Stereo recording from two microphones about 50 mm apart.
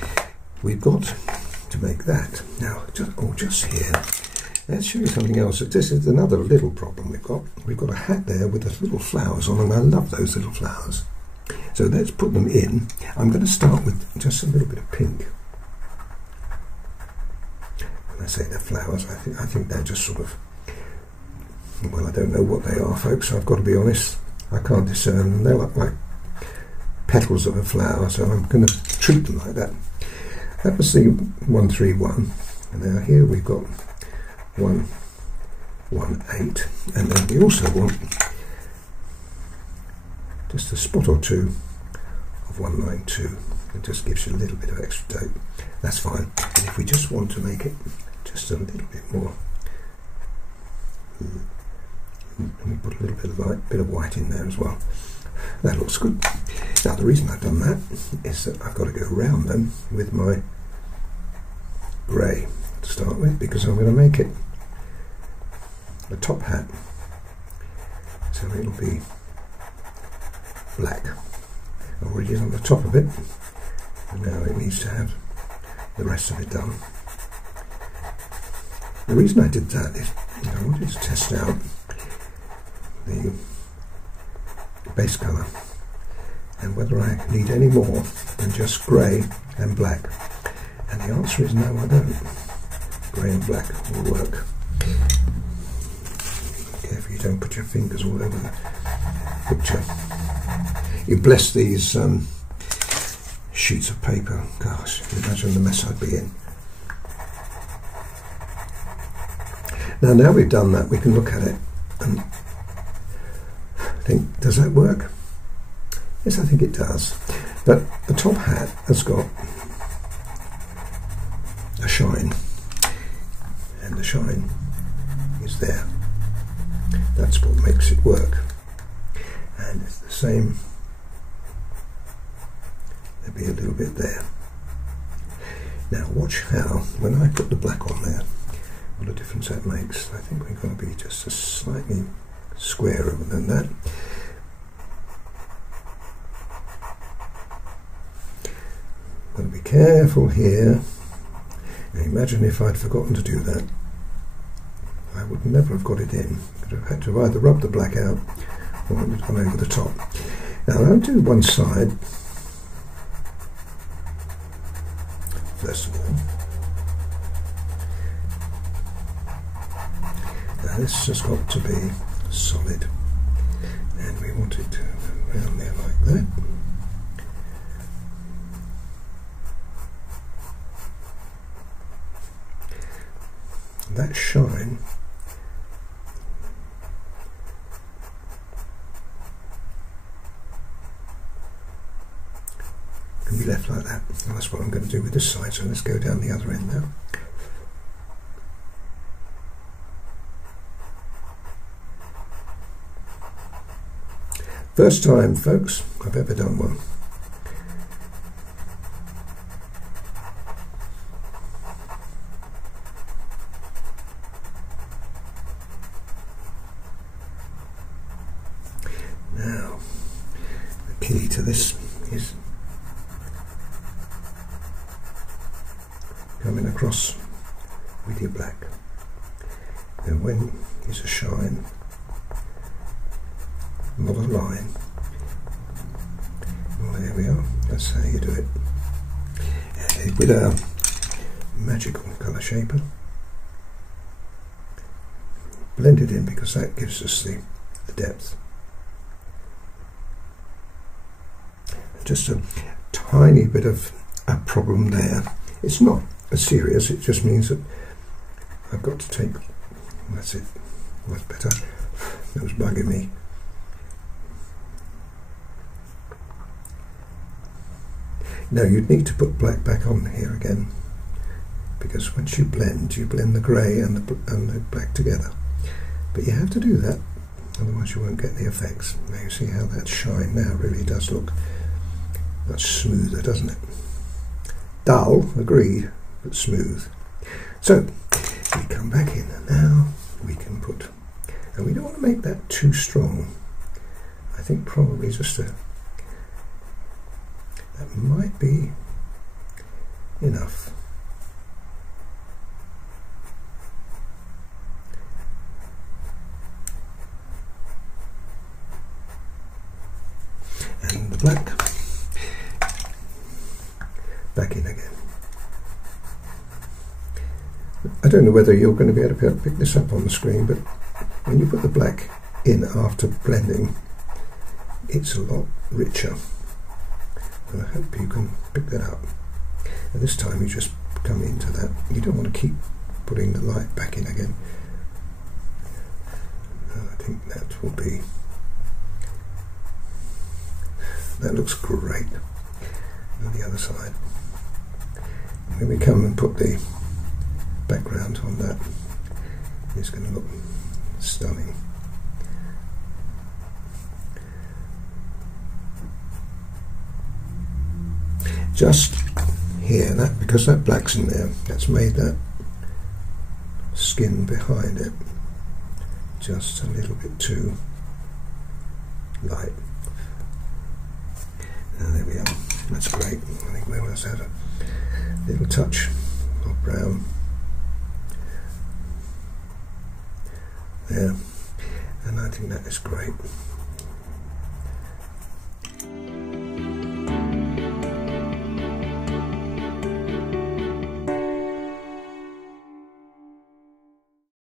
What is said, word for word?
we've got to make that. Now, just, oh, just here, let's show you something else. This is another little problem we've got. We've got a hat there with the little flowers on them. I love those little flowers. So let's put them in. I'm going to start with just a little bit of pink. When I say they're flowers, I think, I think they're just sort of, well, I don't know what they are, folks. I've got to be honest. I can't discern them. They're like, like petals of a flower, so I'm going to treat them like that. That was the one three one. And now here we've got one one eight. And then we also want just a spot or two of one nine two. It just gives you a little bit of extra dope. That's fine. And if we just want to make it just a little bit more, let me put a little bit of light, bit of white in there as well. That looks good. Now the reason I've done that is that I've got to go around them with my grey to start with, because I'm going to make it a top hat. So it'll be black. I've already done the top of it, and now it needs to have the rest of it done. The reason I did that is I wanted to test out the base colour and whether I need any more than just grey and black, and the answer is no, I don't. Grey and black will work. Careful you don't put your fingers all over the picture. You bless these um, sheets of paper. Gosh, imagine the mess I'd be in. Now, now we've done that, we can look at it and think, does that work? Yes, I think it does. But the top hat has got a shine, and the shine is there. That's what makes it work. And it's the same. There'll be a little bit there. Now watch how, when I put the black on there, what a difference that makes. I think we're going to be just a slightly squarer than that. Got to be careful here. Now imagine if I'd forgotten to do that. I would never have got it in. I'd have had to either rub the black out or it would have gone over the top. Now I'll do one side first of all. Now this has got to be solid, and we want it to go around there like that. That shine can be left like that, and that's what I'm going to do with this side. So let's go down the other end now. First time, folks, I've ever done one. Now, the key to this is coming across with your black. Now when it's a shine, not a line, well there we are, that's how you do it. And with our magical colour shaper, blend it in because that gives us the, the depth. Just a tiny bit of a problem there. It's not as serious, it just means that I've got to take, that's it, that's better, that was bugging me. Now you'd need to put black back on here again, because once you blend, you blend the grey and the, and the black together. But you have to do that, otherwise you won't get the effects. Now you see how that shine now really does look much smoother, doesn't it? Dull, agreed, but smooth. So we come back in, and now we can put, and we don't want to make that too strong. I think probably just a, that might be enough. And the black back in again. I don't know whether you're going to be able to pick this up on the screen, but when you put the black in after blending, it's a lot richer. And I hope you can pick that up. And this time you just come into that. You don't want to keep putting the light back in again. I think that will be, that looks great. On the other side. When we come and put the background on that, it's going to look stunning. Just here, that because that black's in there, that's made that skin behind it just a little bit too light. Now there we are. That's great. I think we'll just have a little touch of brown there, and I think that is great.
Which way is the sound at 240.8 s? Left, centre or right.
Centre.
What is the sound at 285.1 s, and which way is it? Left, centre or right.
Speech, centre.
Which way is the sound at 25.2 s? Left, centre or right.
Centre.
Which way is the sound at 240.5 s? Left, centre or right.
Centre.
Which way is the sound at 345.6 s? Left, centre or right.
Centre.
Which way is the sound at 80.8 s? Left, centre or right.
Centre.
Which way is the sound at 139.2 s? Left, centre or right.
Centre.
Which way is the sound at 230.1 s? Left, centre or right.
Centre.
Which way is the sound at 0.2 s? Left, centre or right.
Centre.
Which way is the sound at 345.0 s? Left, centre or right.
Centre.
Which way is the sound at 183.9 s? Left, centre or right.
Centre.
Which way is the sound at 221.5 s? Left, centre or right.
Centre.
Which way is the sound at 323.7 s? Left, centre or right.
Centre.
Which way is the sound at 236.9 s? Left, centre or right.
Centre.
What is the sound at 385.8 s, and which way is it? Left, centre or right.
Music, centre.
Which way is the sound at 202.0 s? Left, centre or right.
Centre.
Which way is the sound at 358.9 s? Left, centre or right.
Right.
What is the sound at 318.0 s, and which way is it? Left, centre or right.
Speech, centre.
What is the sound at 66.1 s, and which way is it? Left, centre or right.
Speech, centre.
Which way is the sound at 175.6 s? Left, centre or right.
Centre.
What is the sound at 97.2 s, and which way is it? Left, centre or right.
Speech, centre.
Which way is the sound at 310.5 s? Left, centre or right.
Centre.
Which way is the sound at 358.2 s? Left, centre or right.
Centre.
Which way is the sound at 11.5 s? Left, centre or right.
Centre.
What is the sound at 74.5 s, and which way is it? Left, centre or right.
Pant, centre.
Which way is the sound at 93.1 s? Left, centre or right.
Centre.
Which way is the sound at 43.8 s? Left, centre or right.
Centre.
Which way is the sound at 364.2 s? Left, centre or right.
Centre.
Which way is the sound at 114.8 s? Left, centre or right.
Centre.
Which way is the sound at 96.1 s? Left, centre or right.
Centre.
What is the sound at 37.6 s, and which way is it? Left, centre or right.
Speech, centre.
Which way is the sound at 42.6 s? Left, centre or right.
Left.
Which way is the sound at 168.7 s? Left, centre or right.
Centre.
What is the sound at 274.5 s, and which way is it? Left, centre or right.
Speech, centre.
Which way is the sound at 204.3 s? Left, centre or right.
Centre.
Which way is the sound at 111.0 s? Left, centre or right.
Centre.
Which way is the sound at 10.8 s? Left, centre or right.
Centre.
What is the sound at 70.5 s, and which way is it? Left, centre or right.
Speech, centre.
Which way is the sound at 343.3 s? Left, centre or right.
Centre.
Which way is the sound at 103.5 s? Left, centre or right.
Centre.